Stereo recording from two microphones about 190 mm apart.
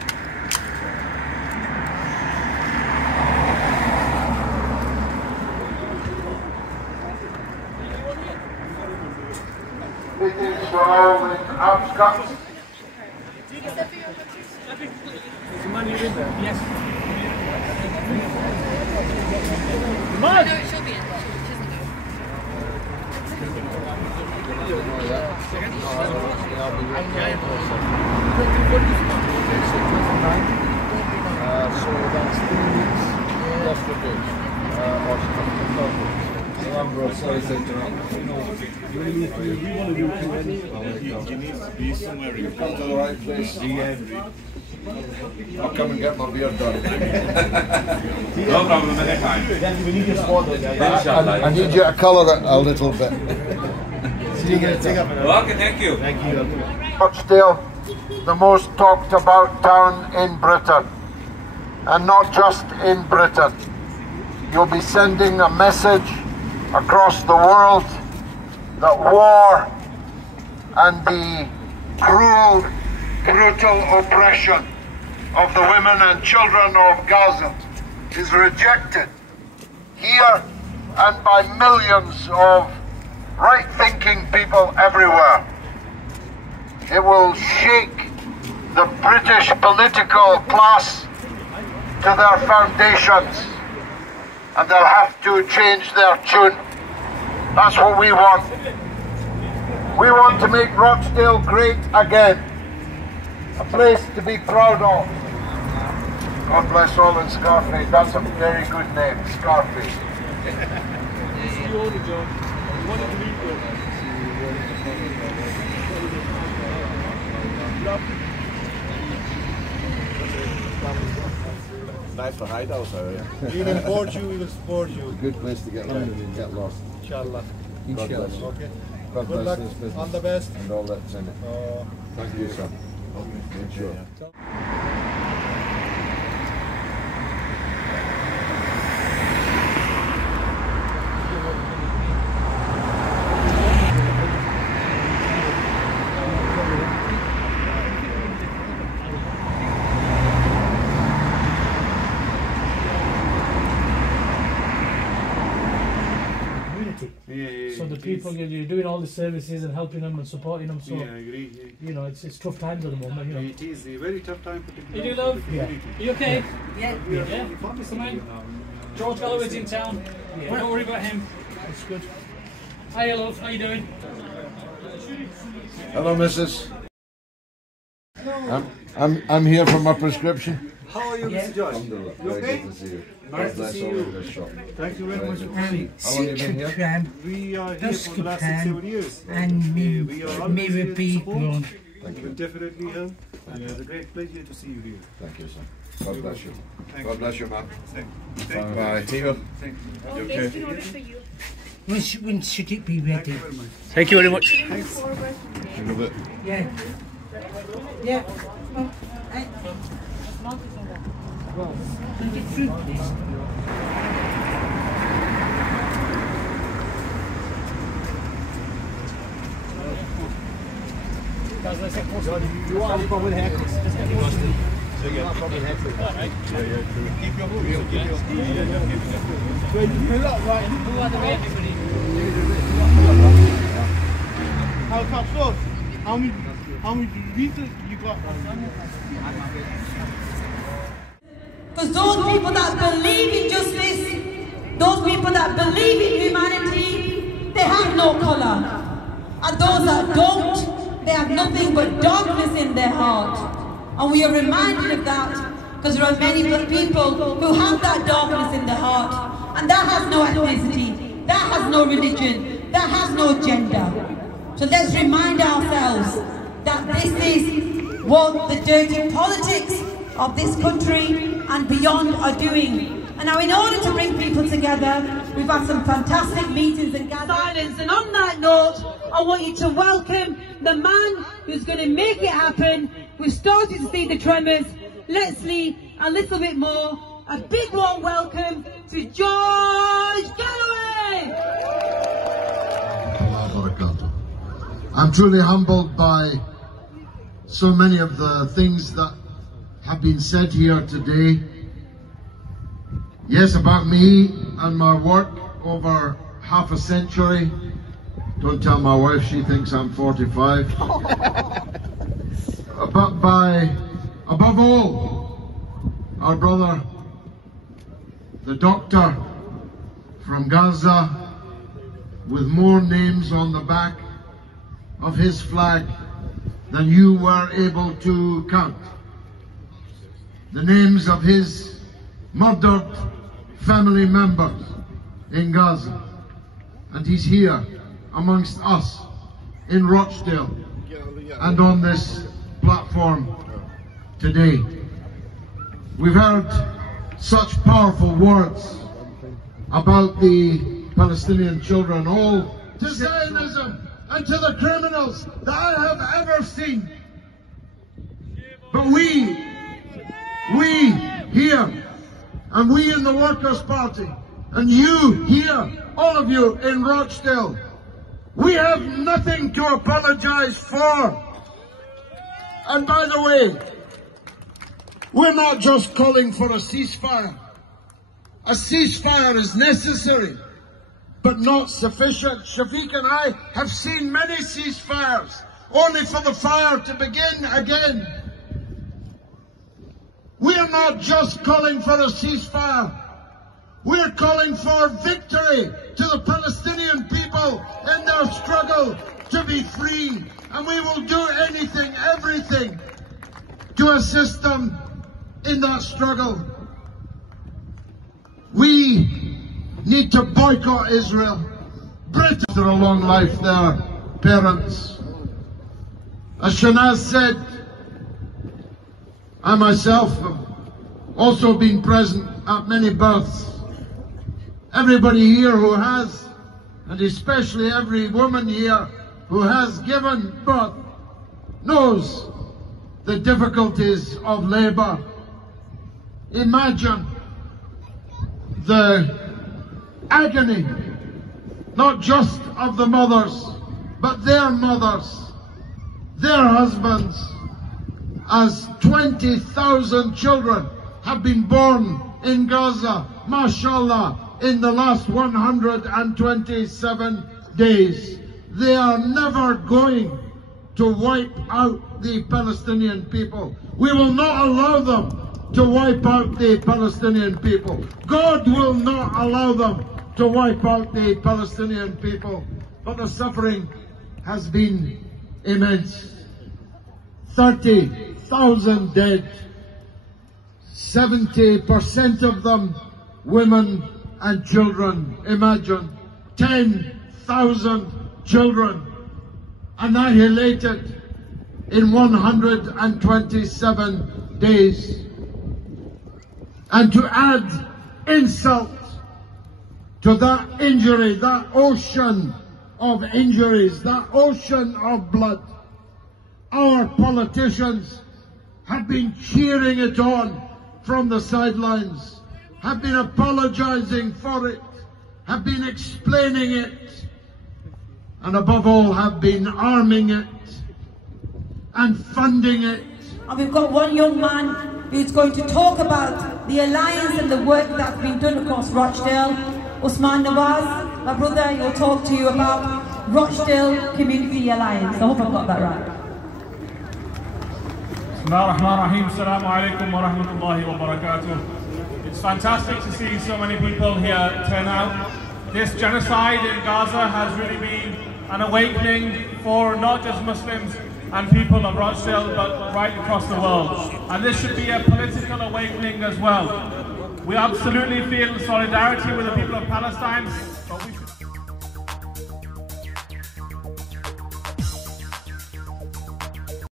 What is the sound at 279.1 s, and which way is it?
A man's voice, 30° left (ahead or behind).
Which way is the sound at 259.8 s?
20° left (ahead or behind).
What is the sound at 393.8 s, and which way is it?
A man's voice, 20° right (ahead or behind).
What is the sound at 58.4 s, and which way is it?
Speech, centre (ahead or behind).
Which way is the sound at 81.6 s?
5° left (ahead or behind).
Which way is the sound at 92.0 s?
5° right (ahead or behind).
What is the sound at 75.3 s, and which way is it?
A man's voice, 40° left (ahead or behind).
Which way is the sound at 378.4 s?
60° left (ahead or behind).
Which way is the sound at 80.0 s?
45° left (ahead or behind).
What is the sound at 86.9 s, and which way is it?
Speech, 15° left (ahead or behind).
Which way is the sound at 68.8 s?
5° right (ahead or behind).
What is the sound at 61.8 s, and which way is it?
A man's voice, 10° left (ahead or behind).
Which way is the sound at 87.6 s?
35° left (ahead or behind).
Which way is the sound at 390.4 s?
20° right (ahead or behind).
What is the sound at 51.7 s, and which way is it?
A man's voice, 15° left (ahead or behind).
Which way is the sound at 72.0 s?
40° left (ahead or behind).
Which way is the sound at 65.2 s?
5° right (ahead or behind).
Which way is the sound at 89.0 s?
10° left (ahead or behind).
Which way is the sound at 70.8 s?
5° right (ahead or behind).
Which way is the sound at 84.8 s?
15° right (ahead or behind).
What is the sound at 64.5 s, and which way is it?
A man's voice, 20° right (ahead or behind).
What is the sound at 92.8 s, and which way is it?
Speech, 15° left (ahead or behind).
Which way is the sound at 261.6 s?
25° left (ahead or behind).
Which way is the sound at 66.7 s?
15° left (ahead or behind).